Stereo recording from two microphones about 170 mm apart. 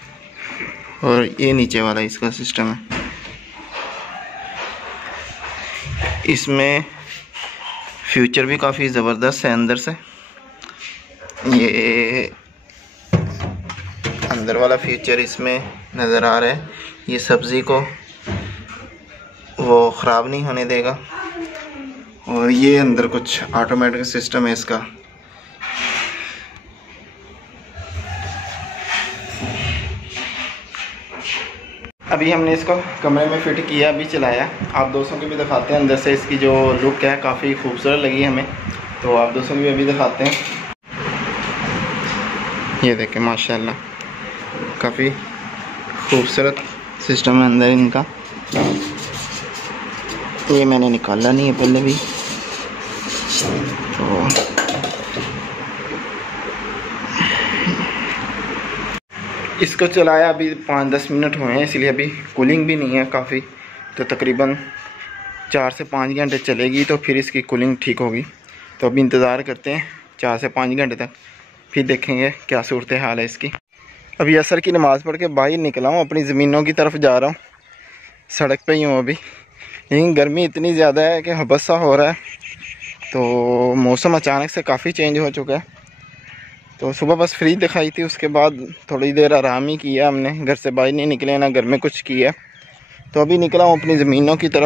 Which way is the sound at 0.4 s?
15° right (ahead or behind).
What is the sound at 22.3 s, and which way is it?
Speech, centre (ahead or behind).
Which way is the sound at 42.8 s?
5° right (ahead or behind).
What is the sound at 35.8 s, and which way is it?
Speech, 5° right (ahead or behind).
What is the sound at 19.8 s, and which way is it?
A man's voice, 15° right (ahead or behind).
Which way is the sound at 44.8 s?
10° right (ahead or behind).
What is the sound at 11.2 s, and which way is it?
Speech, 5° right (ahead or behind).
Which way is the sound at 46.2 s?
25° right (ahead or behind).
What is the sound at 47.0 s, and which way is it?
Speech, 35° right (ahead or behind).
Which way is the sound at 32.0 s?
5° right (ahead or behind).